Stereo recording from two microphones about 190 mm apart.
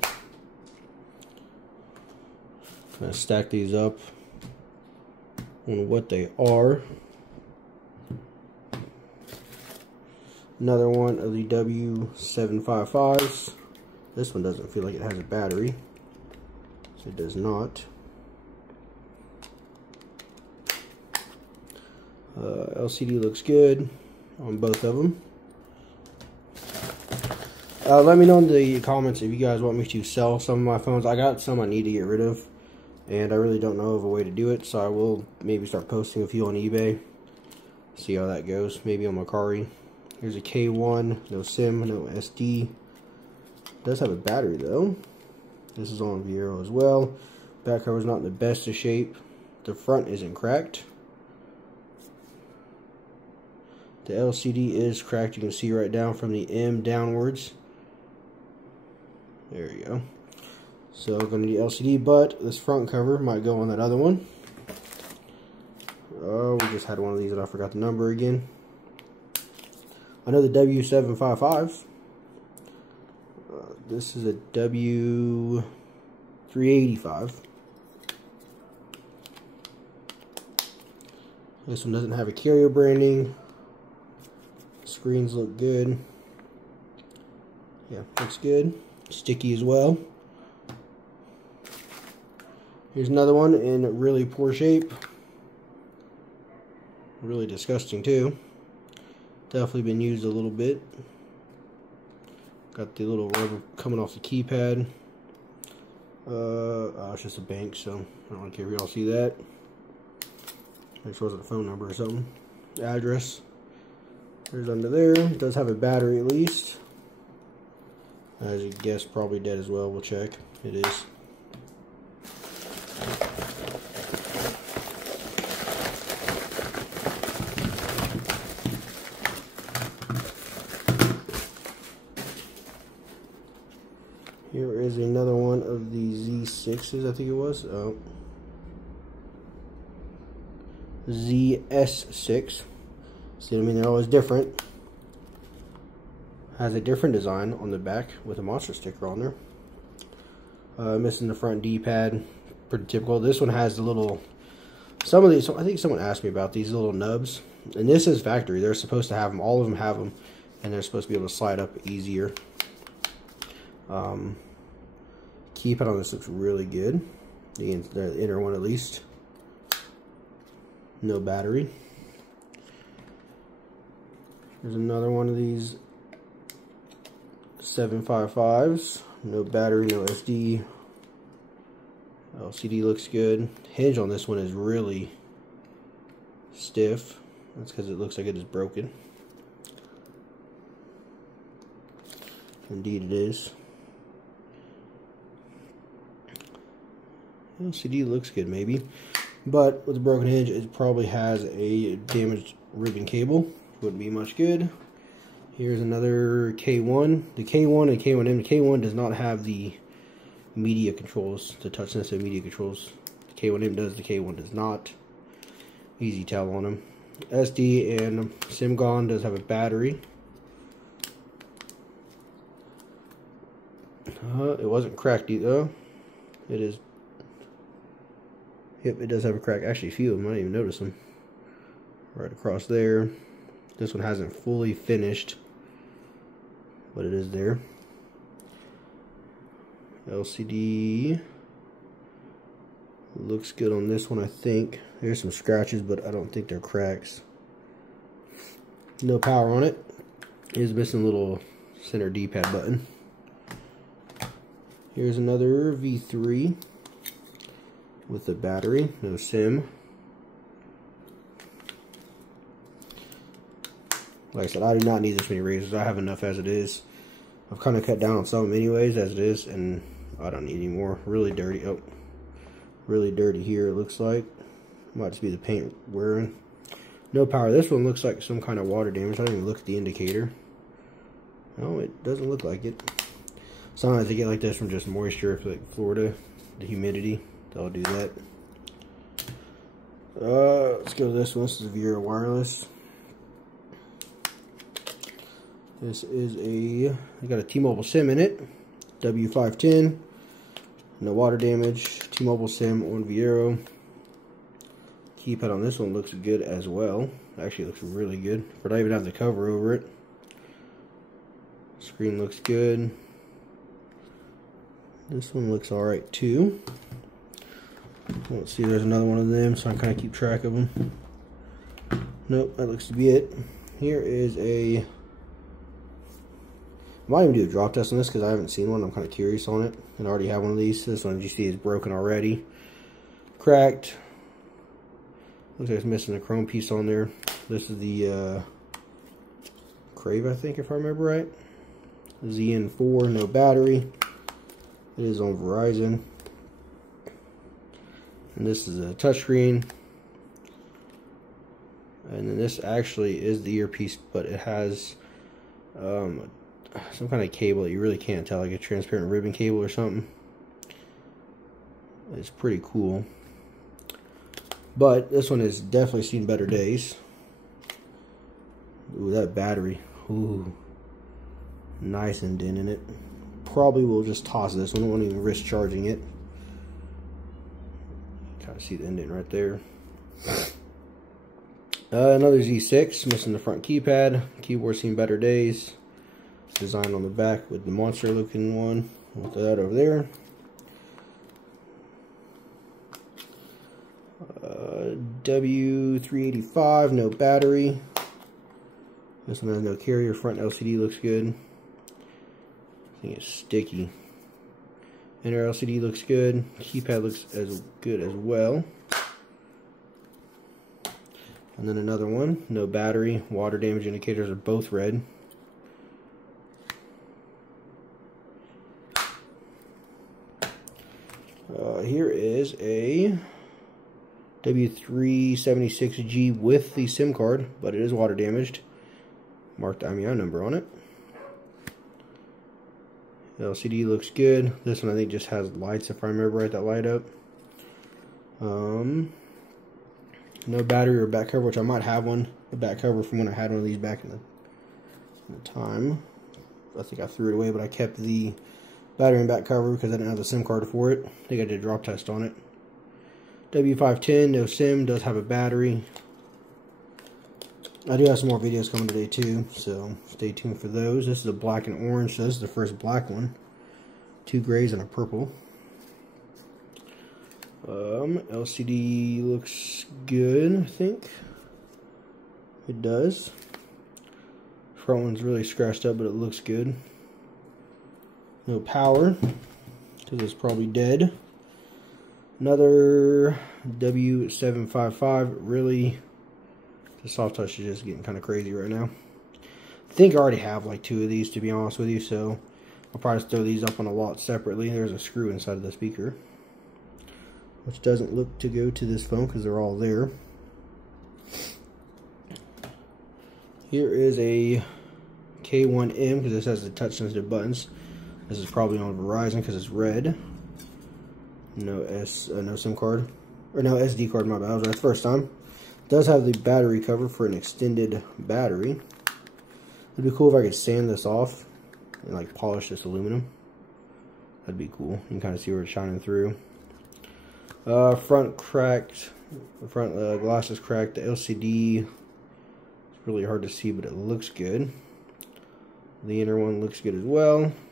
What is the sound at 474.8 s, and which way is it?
Speech, 5° right (ahead or behind).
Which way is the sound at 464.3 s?
25° right (ahead or behind).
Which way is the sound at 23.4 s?
5° right (ahead or behind).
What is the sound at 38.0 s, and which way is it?
Speech, 5° right (ahead or behind).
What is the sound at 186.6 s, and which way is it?
Speech, centre (ahead or behind).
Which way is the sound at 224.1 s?
10° right (ahead or behind).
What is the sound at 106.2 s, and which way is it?
Speech, 20° right (ahead or behind).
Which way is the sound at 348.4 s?
10° right (ahead or behind).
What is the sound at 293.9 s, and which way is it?
Finger snapping, 10° right (ahead or behind).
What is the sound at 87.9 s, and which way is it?
Speech, 25° right (ahead or behind).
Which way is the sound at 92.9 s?
30° right (ahead or behind).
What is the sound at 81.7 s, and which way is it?
Speech, 30° right (ahead or behind).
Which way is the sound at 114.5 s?
15° right (ahead or behind).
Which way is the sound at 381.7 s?
5° right (ahead or behind).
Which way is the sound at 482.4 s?
10° right (ahead or behind).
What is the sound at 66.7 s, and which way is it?
Speech, 15° right (ahead or behind).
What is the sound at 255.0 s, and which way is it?
Speech, 25° right (ahead or behind).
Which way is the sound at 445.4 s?
25° right (ahead or behind).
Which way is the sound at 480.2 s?
30° right (ahead or behind).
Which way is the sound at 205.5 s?
25° right (ahead or behind).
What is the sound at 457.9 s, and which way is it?
Speech, 25° right (ahead or behind).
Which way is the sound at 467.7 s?
10° right (ahead or behind).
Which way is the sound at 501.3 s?
25° right (ahead or behind).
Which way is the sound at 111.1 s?
15° right (ahead or behind).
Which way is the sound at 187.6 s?
5° right (ahead or behind).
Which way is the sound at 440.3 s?
5° right (ahead or behind).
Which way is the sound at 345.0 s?
20° right (ahead or behind).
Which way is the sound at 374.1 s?
20° right (ahead or behind).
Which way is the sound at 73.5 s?
15° right (ahead or behind).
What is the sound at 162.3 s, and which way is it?
Shuffling cards, 15° right (ahead or behind).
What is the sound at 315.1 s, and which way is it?
Speech, 20° right (ahead or behind).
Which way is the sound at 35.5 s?
10° right (ahead or behind).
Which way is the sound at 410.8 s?
25° right (ahead or behind).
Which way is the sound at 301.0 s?
20° right (ahead or behind).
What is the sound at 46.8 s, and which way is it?
Speech, 15° right (ahead or behind).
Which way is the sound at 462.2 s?
30° right (ahead or behind).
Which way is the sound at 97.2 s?
Centre (ahead or behind).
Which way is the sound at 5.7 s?
40° right (ahead or behind).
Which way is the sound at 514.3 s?
15° right (ahead or behind).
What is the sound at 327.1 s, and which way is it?
Speech, 20° right (ahead or behind).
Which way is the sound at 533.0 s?
5° right (ahead or behind).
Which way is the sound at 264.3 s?
20° right (ahead or behind).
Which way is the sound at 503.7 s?
20° right (ahead or behind).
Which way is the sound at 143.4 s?
20° right (ahead or behind).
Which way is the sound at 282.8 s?
5° right (ahead or behind).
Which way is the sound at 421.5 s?
25° right (ahead or behind).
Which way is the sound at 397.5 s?
20° right (ahead or behind).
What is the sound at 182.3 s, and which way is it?
Speech, 5° right (ahead or behind).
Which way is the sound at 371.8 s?
10° right (ahead or behind).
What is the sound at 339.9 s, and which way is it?
Speech, 20° right (ahead or behind).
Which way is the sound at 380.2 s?
20° right (ahead or behind).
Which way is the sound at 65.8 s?
15° right (ahead or behind).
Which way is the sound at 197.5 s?
Centre (ahead or behind).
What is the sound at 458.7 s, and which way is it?
Speech, 5° right (ahead or behind).